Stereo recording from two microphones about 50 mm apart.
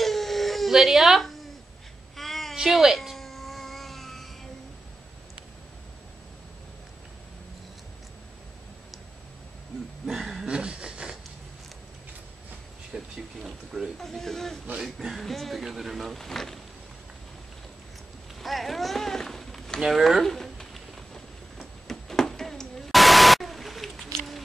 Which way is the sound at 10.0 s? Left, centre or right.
Centre.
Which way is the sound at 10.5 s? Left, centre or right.
Right.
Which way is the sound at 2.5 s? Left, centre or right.
Centre.